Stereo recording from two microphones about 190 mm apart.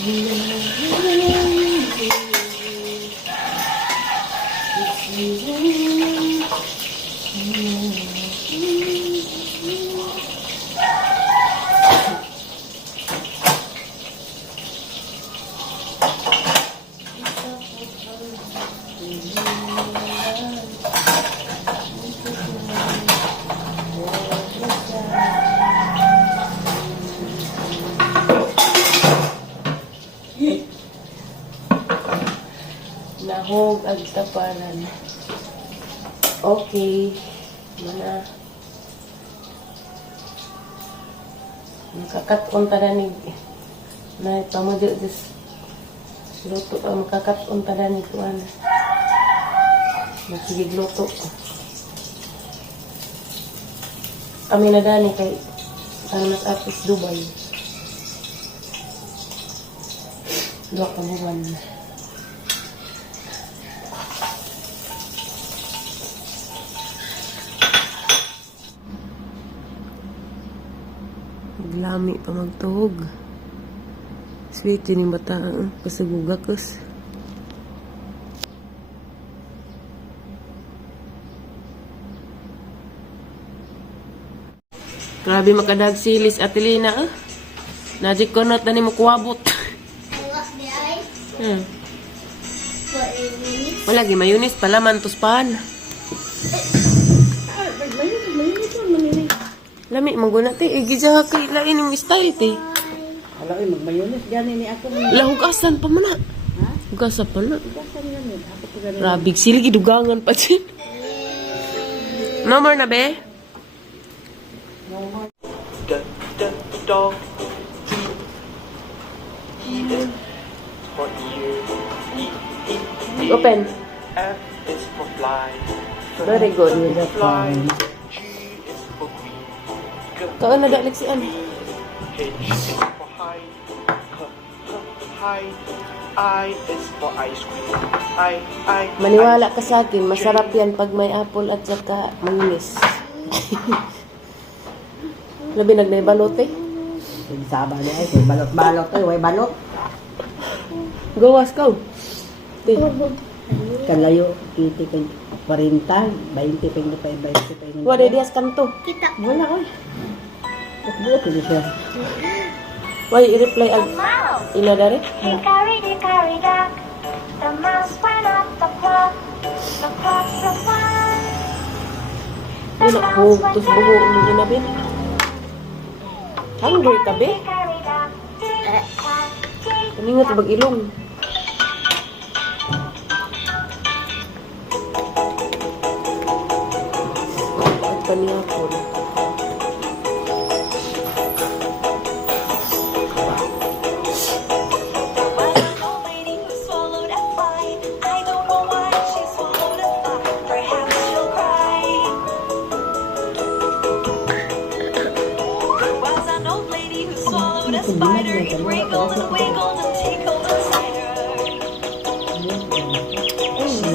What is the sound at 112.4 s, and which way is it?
Speech, 15° right (ahead or behind).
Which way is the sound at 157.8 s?
15° right (ahead or behind).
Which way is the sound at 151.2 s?
15° right (ahead or behind).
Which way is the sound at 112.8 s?
Centre (ahead or behind).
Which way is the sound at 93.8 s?
15° left (ahead or behind).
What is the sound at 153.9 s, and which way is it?
Speech, 35° left (ahead or behind).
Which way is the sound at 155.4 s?
35° left (ahead or behind).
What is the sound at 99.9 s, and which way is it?
Speech, 10° right (ahead or behind).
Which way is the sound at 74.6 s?
15° right (ahead or behind).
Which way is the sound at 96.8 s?
40° left (ahead or behind).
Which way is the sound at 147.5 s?
15° left (ahead or behind).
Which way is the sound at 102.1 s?
30° right (ahead or behind).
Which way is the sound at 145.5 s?
25° right (ahead or behind).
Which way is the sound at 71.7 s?
15° right (ahead or behind).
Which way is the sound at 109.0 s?
30° right (ahead or behind).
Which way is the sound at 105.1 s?
25° right (ahead or behind).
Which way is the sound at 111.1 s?
60° left (ahead or behind).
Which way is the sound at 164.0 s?
10° left (ahead or behind).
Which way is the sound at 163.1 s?
25° right (ahead or behind).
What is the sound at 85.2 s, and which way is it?
Speech, 15° left (ahead or behind).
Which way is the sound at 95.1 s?
Centre (ahead or behind).